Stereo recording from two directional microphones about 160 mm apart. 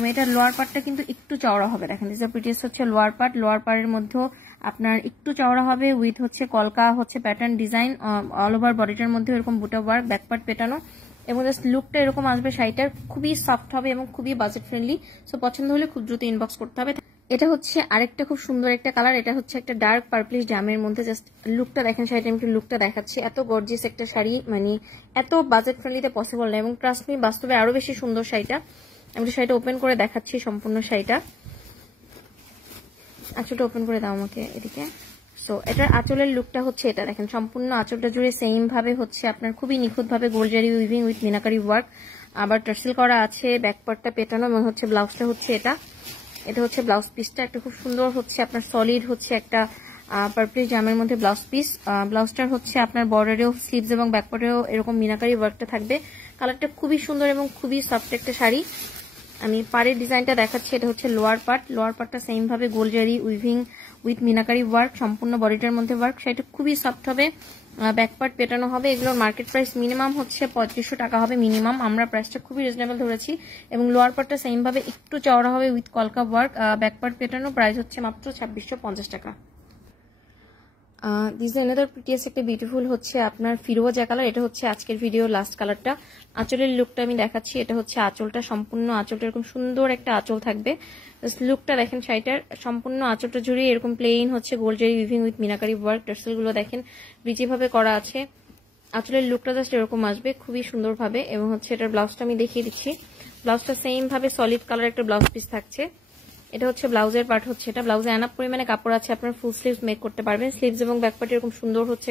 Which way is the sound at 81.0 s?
25° left (ahead or behind).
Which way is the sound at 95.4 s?
5° left (ahead or behind).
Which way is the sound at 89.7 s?
5° left (ahead or behind).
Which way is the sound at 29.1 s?
5° left (ahead or behind).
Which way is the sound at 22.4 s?
15° left (ahead or behind).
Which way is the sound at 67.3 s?
Centre (ahead or behind).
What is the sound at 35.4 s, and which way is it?
A woman's voice, 10° left (ahead or behind).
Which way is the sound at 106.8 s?
10° left (ahead or behind).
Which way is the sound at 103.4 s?
10° left (ahead or behind).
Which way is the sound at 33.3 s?
10° left (ahead or behind).